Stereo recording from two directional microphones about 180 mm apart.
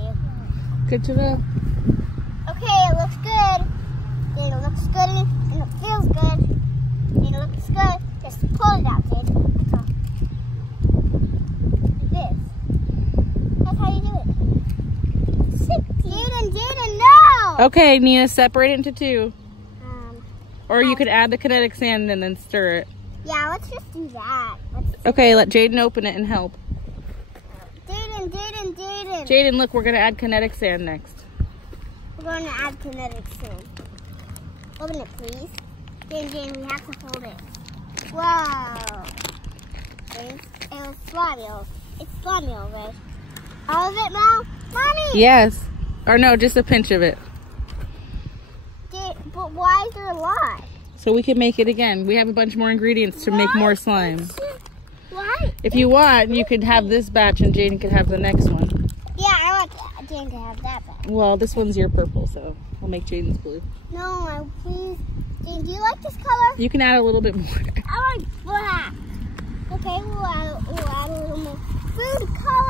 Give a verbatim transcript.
Good to know. Okay, it looks good. And it looks good and it feels good. And it looks good. Just pull it out, kid. That's all. Like this. That's how you do it. Jaden, Jaden, no! Okay, Nia, separate it into two. Um, or you could add the kinetic sand and then stir it. Yeah, let's just do that. Let's okay, let Jaden open it and help. Jaden, Jaden, Jaden. Jaden, look, we're going to add kinetic sand next. We're going to add kinetic sand. Open it, please. Jaden, Jaden, we have to hold it. Wow. It was slimy. It's slimy already. All of it now? Mommy! Yes. Or no, just a pinch of it. Did, but why is there a lot? So we can make it again. We have a bunch more ingredients to what? make more slime. Why? If you want, you could have this batch and Jaden could have the next one. Yeah, I want Jaden to have that batch. Well, this one's your purple, so I'll make Jaden's blue. No, I please. Jaden, do you like this color? You can add a little bit more. I like black. Okay, we'll add, we'll add a little more food color.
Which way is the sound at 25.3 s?
60° left (ahead or behind).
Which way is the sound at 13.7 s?
25° left (ahead or behind).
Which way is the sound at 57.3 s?
50° right (ahead or behind).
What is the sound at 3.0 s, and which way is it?
Child singing, 20° left (ahead or behind).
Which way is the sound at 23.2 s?
20° left (ahead or behind).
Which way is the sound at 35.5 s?
50° left (ahead or behind).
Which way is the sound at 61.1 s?
55° right (ahead or behind).